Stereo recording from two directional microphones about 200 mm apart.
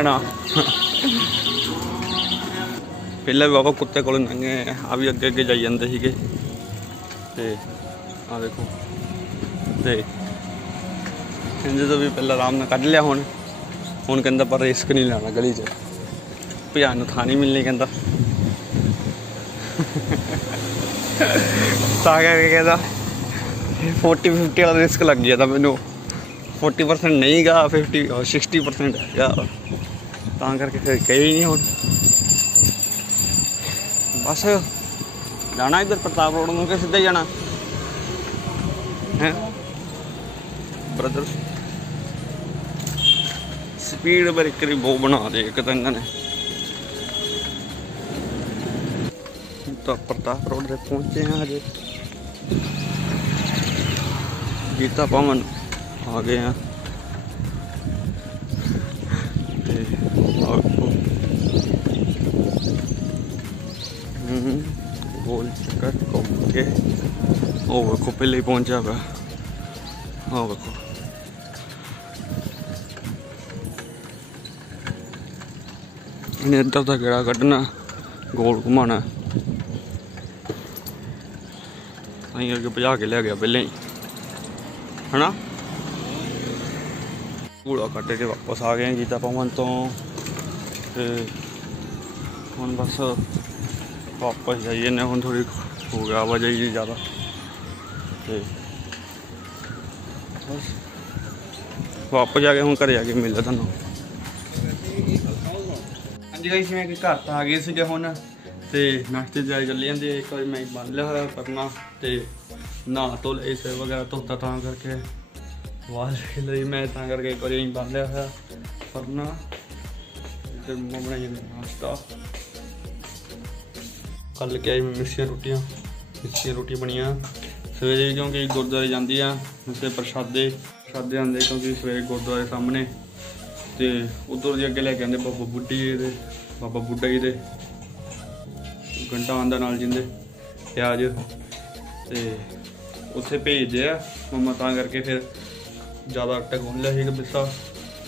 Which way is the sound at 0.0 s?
5° right (ahead or behind).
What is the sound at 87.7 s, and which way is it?
A man's voice, 5° right (ahead or behind).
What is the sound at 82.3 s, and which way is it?
Speech, 5° right (ahead or behind).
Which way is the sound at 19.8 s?
5° left (ahead or behind).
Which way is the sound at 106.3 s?
5° right (ahead or behind).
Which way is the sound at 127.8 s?
5° right (ahead or behind).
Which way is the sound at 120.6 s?
Centre (ahead or behind).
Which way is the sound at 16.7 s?
5° right (ahead or behind).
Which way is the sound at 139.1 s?
Centre (ahead or behind).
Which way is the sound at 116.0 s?
5° right (ahead or behind).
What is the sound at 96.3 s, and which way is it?
A man's voice, 15° right (ahead or behind).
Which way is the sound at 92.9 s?
10° right (ahead or behind).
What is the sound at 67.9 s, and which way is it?
Speech, centre (ahead or behind).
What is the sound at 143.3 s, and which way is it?
A man's voice, 5° right (ahead or behind).